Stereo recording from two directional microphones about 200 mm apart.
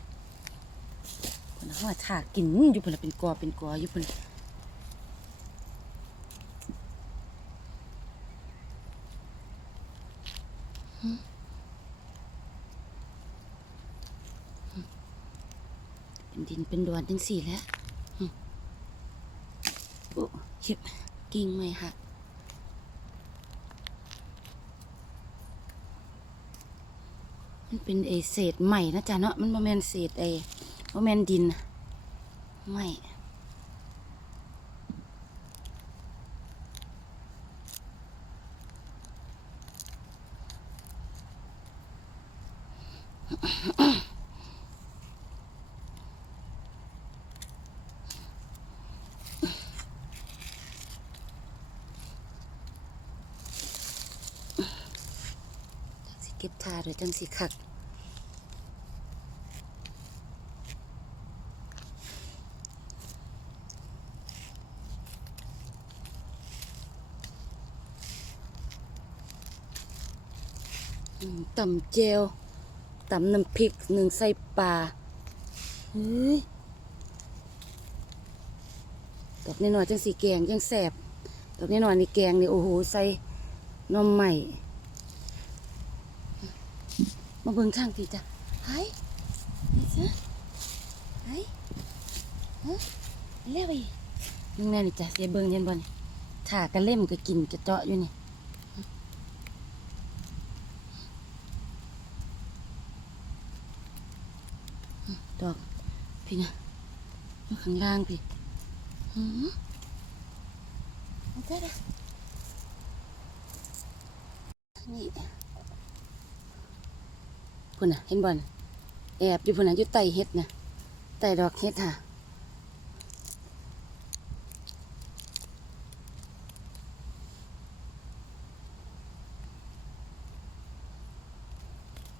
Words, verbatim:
คนน่ะว่าถ่ากินอยู่พุ่นน่ะเป็นกอเป็นกออยู่พุ่นเป็นดินเป็นดวนทั้งสี่แล้วโอ้เก็บกิ่งไว้ค่ะมันเป็นไอเศษใหม่นะจ๊ะเนาะมันโมเมนเศษไอโมเมนดินใหม่เก็บทาด้วยจังสีขักตำเจลตำน้ำพริกหนึ่งใส่ปลาเฮ้ยดอกนี้หน่อยจังสีแกงจังแสบดอกนี้หน่อยนี่แกงนี่โอ้โหใส่นมใหม่มาเบิ่งข้างพี่จ้ะไอ้ไอ้จ้ะไอ้ฮะเล่ไปยังไงนี่จ้ะเสียเบิ่งยันบ่นี่ถ่ากระเล่มก็กินกระเจาะอยู่นี่ดอกพี่นะมาข้างล่างพี่หืมเอาเจ้าเด้อนี่พุ่นน่ะเห็นบ่อนแอบอยู่พุ่นน่ะอยู่ใต้เห็ดนะใต้ดอกเห็ดค่ะ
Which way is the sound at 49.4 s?
20° left (ahead or behind).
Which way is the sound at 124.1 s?
15° left (ahead or behind).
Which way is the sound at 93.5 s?
30° right (ahead or behind).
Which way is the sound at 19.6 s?
40° right (ahead or behind).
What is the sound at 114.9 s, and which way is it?
Speech, 15° right (ahead or behind).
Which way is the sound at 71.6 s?
15° right (ahead or behind).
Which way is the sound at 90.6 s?
25° right (ahead or behind).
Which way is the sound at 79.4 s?
15° right (ahead or behind).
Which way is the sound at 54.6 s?
Centre (ahead or behind).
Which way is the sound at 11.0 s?
Centre (ahead or behind).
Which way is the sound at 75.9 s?
15° right (ahead or behind).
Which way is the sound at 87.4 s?
20° right (ahead or behind).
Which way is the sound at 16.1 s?
Centre (ahead or behind).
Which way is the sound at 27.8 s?
5° right (ahead or behind).